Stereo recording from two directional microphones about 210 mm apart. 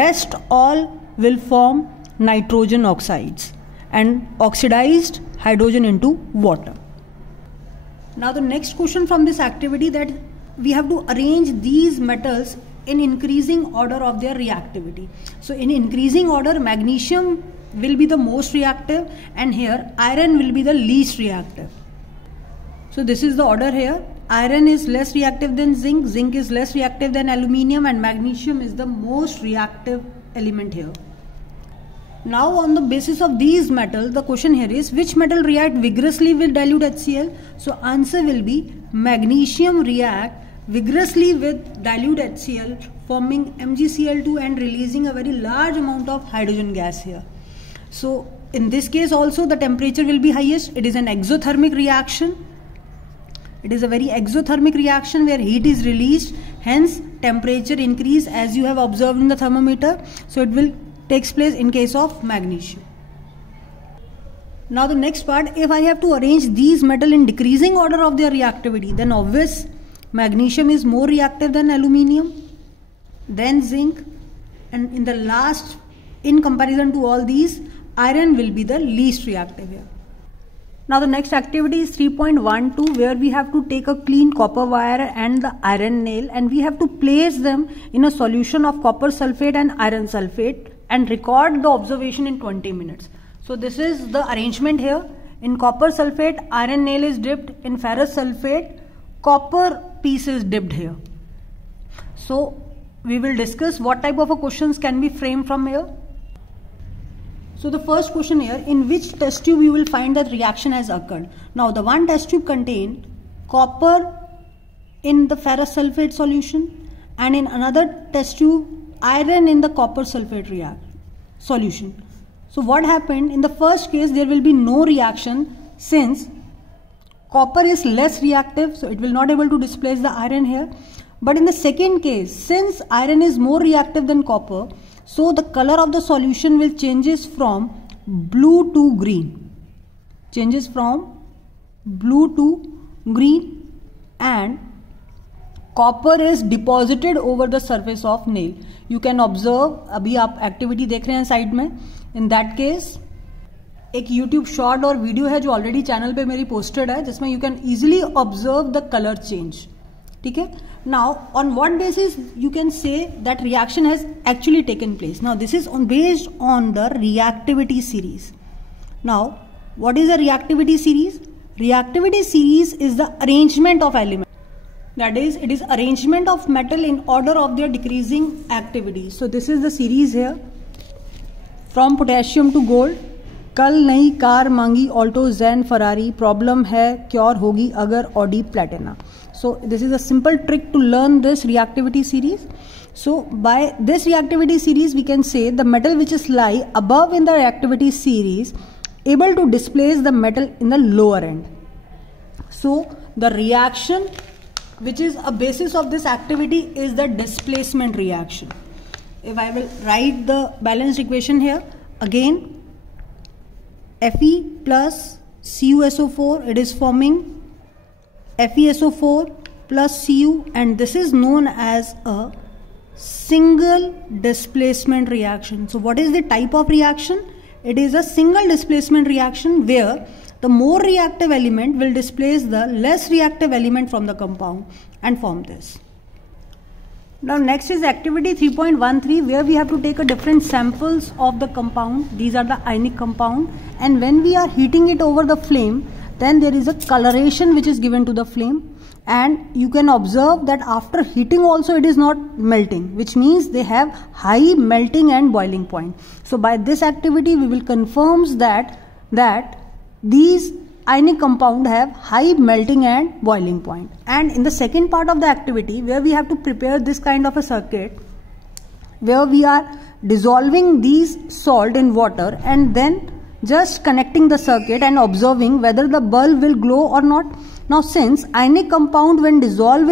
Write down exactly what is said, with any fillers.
rest all will form nitrogen oxides and oxidized hydrogen into water. Now the next question from this activity, that we have to arrange these metals in increasing order of their reactivity. So in increasing order, magnesium will be the most reactive and here iron will be the least reactive. So this is the order here. Iron is less reactive than zinc, zinc is less reactive than aluminium, and magnesium is the most reactive element here. Now on the basis of these metals, the question here is, which metal react vigorously with dilute H C l? So answer will be magnesium react vigorously with dilute H C l, forming M g C l two and releasing a very large amount of hydrogen gas here. So in this case also the temperature will be highest. It is an exothermic reaction. It is a very exothermic reaction where heat is released, hence temperature increase as you have observed in the thermometer. So it will takes place in case of magnesium. Now the next part, if I have to arrange these metals in decreasing order of their reactivity, then obvious magnesium is more reactive than aluminium, then zinc, and in the last, in comparison to all these, iron will be the least reactive here. Now the next activity is three point one two, where we have to take a clean copper wire and the iron nail and we have to place them in a solution of copper sulfate and iron sulfate and record the observation in twenty minutes. So this is the arrangement here. In copper sulfate, iron nail is dipped. In ferrous sulfate, copper piece is dipped here. So we will discuss what type of a questions can be framed from here. So the first question here, in which test tube you will find that reaction has occurred. Now the one test tube contained copper in the ferrous sulfate solution, and in another test tube iron in the copper sulfate react solution. So what happened in the first case, there will be no reaction since copper is less reactive, so it will not able to displace the iron here. But in the second case, since iron is more reactive than copper, so the color of the solution will changes from blue to green, changes from blue to green, and copper is deposited over the surface of nail. You can observe, अभी आप activity देख रहे हैं side में. In that case, एक YouTube short और video है जो already channel पे मेरी posted है, जिसमें you can easily observe the color change. ठीक है? Now, on what basis you can say that reaction has actually taken place? Now, this is on based on the reactivity series. Now, what is a reactivity series? Reactivity series is the arrangement of elements. That is, it is arrangement of metal in order of their decreasing activity. So this is the series here. From potassium to gold. कल नई car मांगी Alto Jain Ferrari, problem है cure होगी अगर Audi Platina. So this is a simple trick to learn this reactivity series. So by this reactivity series we can say the metal which is lie above in the reactivity series able to displace the metal in the lower end. So the reaction which is a basis of this activity is the displacement reaction. If I will write the balanced equation here, again Fe plus C u S O four, it is forming F e S O four plus C u, and this is known as a single displacement reaction. So what is the type of reaction? It is a single displacement reaction where the more reactive element will displace the less reactive element from the compound and form this. Now next is activity three point one three, where we have to take a different samples of the compound. These are the ionic compound, and when we are heating it over the flame, then there is a coloration which is given to the flame, and you can observe that after heating also it is not melting, which means they have high melting and boiling point. So by this activity we will confirm that that these ionic compound have high melting and boiling point. And in the second part of the activity, where we have to prepare this kind of a circuit where we are dissolving these salt in water and then just connecting the circuit and observing whether the bulb will glow or not. Now since ionic compound when dissolved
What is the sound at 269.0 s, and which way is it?
A woman's voice, 20° left (ahead or behind).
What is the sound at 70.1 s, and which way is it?
A woman's voice, 45° left (ahead or behind).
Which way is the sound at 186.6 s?
20° left (ahead or behind).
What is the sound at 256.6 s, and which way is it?
A woman's voice, 15° left (ahead or behind).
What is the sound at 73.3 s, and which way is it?
A woman's voice, 45° left (ahead or behind).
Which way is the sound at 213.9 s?
40° left (ahead or behind).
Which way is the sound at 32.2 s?
40° left (ahead or behind).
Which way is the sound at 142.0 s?
25° left (ahead or behind).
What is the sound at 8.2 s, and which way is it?
A woman's voice, 40° left (ahead or behind).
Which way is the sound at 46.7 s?
40° left (ahead or behind).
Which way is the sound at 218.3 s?
40° left (ahead or behind).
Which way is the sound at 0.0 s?
35° left (ahead or behind).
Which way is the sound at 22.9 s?
45° left (ahead or behind).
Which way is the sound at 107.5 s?
20° left (ahead or behind).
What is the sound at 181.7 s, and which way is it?
Speech, 30° left (ahead or behind).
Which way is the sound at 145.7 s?
25° left (ahead or behind).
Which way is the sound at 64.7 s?
40° left (ahead or behind).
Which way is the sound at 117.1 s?
30° left (ahead or behind).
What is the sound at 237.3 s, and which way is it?
A woman's voice, 10° left (ahead or behind).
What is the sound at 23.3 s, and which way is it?
A woman's voice, 50° left (ahead or behind).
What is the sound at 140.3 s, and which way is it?
A man's voice, 25° left (ahead or behind).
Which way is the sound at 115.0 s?
30° left (ahead or behind).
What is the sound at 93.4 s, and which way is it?
A woman's voice, 5° left (ahead or behind).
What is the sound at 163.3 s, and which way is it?
A woman's voice, 25° left (ahead or behind).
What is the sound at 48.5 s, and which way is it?
A woman's voice, 40° left (ahead or behind).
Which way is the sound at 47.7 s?
40° left (ahead or behind).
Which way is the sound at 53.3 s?
45° left (ahead or behind).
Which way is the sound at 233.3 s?
40° left (ahead or behind).